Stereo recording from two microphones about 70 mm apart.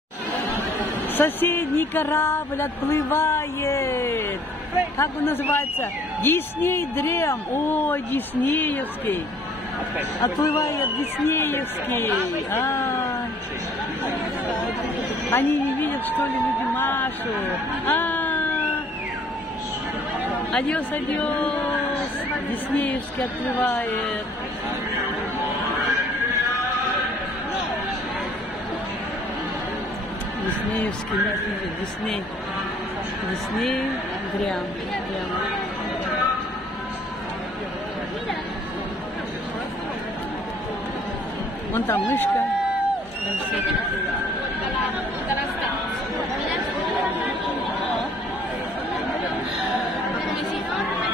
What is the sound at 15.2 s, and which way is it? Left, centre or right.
A woman's voice, left.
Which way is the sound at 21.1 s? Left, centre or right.
Centre.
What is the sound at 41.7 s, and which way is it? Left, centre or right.
Speech, left.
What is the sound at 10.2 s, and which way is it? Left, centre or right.
A man's voice, left.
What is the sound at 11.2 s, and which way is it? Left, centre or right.
Speech, left.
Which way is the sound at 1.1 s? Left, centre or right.
Left.